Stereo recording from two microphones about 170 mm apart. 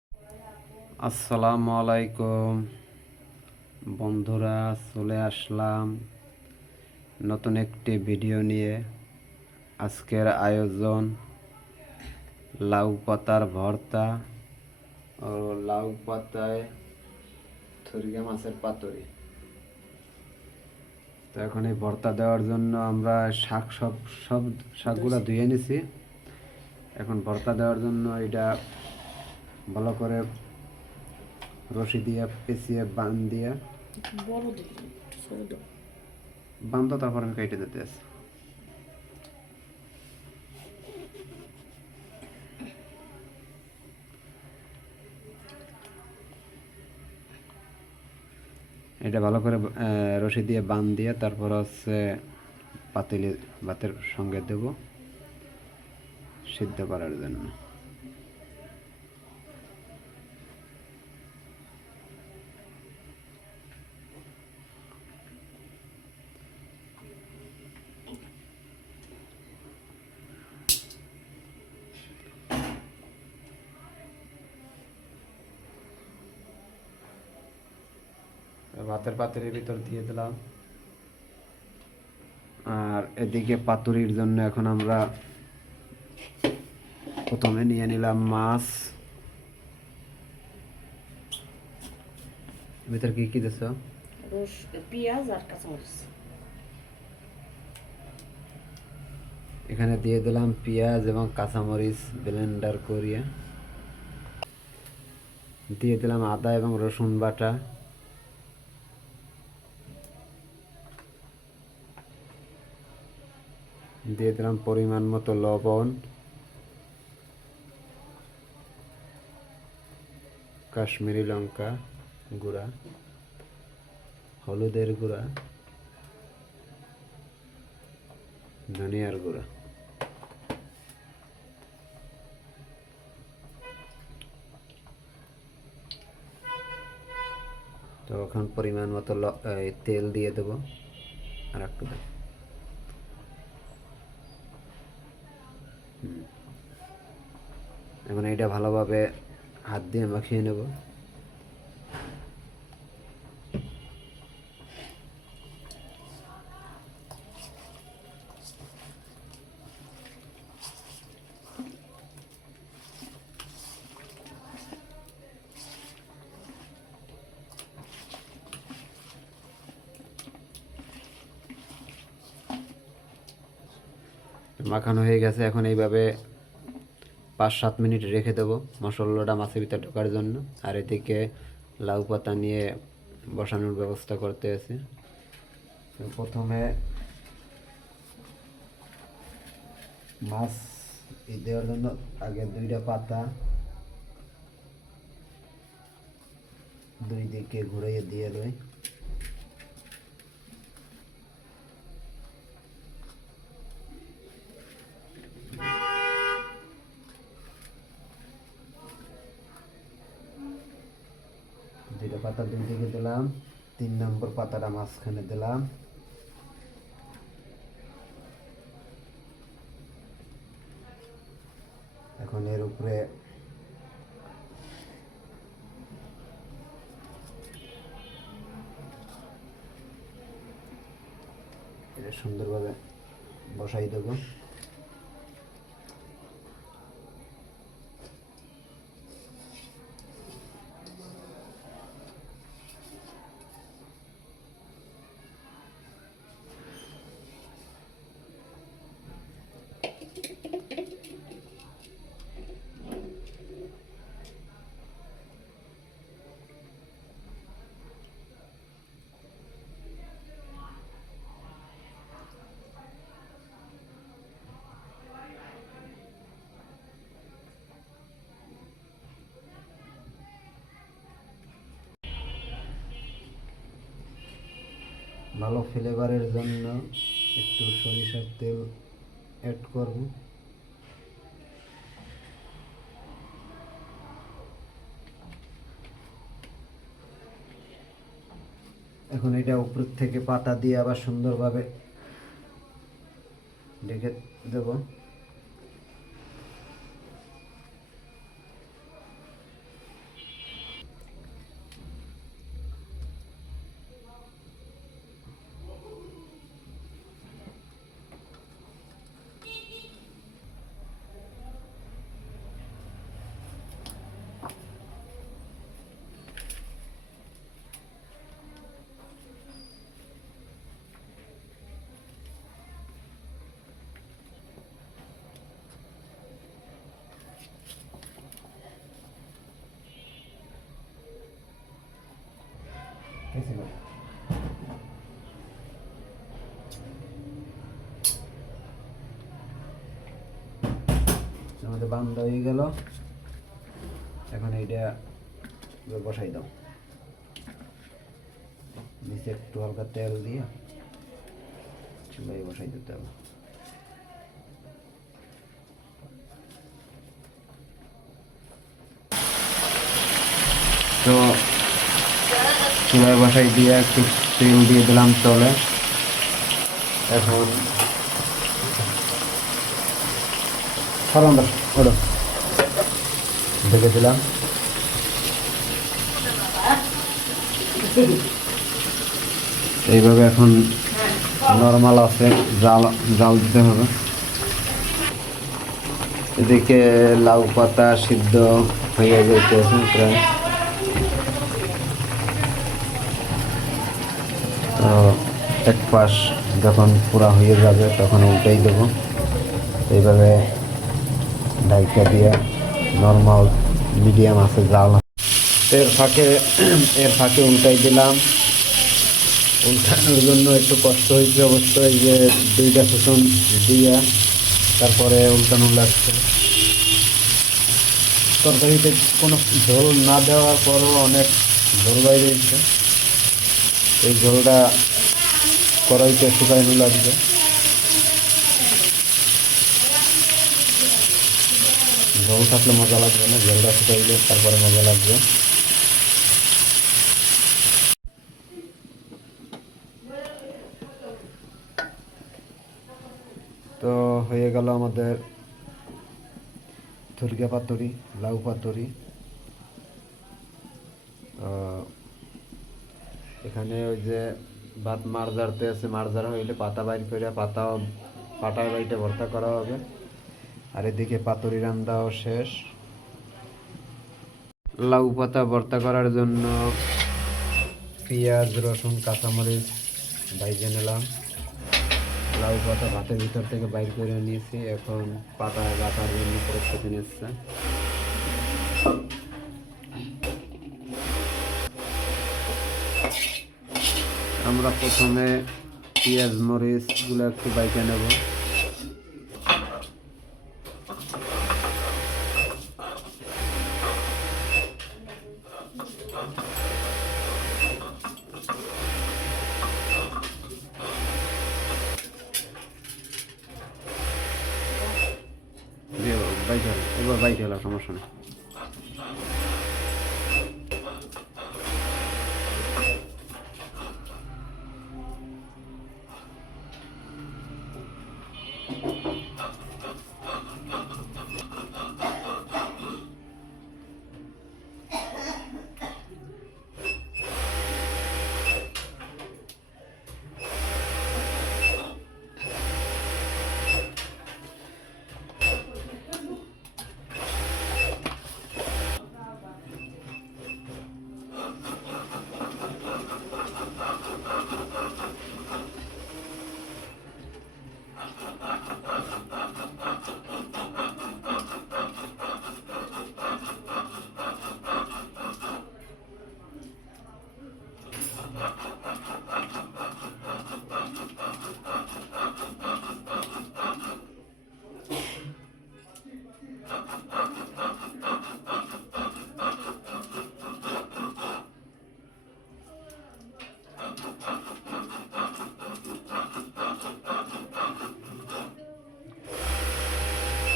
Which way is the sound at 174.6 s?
5° left (ahead or behind).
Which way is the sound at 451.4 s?
10° right (ahead or behind).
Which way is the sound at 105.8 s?
10° left (ahead or behind).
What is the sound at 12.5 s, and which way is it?
Speech, centre (ahead or behind).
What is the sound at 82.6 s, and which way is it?
Speech, 10° left (ahead or behind).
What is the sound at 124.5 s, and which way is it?
Speech, 5° left (ahead or behind).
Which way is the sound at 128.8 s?
5° left (ahead or behind).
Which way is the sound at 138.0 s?
15° left (ahead or behind).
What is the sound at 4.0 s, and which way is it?
Speech, centre (ahead or behind).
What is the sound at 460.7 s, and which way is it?
A man's voice, centre (ahead or behind).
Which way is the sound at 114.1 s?
15° left (ahead or behind).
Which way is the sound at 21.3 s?
Centre (ahead or behind).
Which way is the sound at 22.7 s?
5° left (ahead or behind).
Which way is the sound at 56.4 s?
Centre (ahead or behind).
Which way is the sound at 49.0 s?
5° left (ahead or behind).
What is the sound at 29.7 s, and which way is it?
Speech, 20° right (ahead or behind).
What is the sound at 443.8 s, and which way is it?
A man's voice, 5° right (ahead or behind).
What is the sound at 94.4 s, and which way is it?
Speech, 65° left (ahead or behind).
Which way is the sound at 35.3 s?
55° left (ahead or behind).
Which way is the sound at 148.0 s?
10° left (ahead or behind).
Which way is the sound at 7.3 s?
5° left (ahead or behind).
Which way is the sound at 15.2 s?
10° right (ahead or behind).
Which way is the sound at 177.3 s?
Centre (ahead or behind).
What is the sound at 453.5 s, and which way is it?
A man's voice, 5° left (ahead or behind).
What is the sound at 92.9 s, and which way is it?
Speech, 15° left (ahead or behind).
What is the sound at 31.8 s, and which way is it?
Speech, 15° right (ahead or behind).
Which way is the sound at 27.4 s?
10° right (ahead or behind).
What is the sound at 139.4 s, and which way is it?
Speech, 15° left (ahead or behind).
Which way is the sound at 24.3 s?
15° right (ahead or behind).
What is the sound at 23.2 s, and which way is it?
Speech, 5° left (ahead or behind).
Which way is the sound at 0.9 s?
Centre (ahead or behind).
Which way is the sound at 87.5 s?
10° left (ahead or behind).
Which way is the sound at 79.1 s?
Centre (ahead or behind).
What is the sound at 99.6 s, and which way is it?
Speech, 5° left (ahead or behind).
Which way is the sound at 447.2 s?
5° right (ahead or behind).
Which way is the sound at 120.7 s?
15° left (ahead or behind).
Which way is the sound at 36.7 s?
5° right (ahead or behind).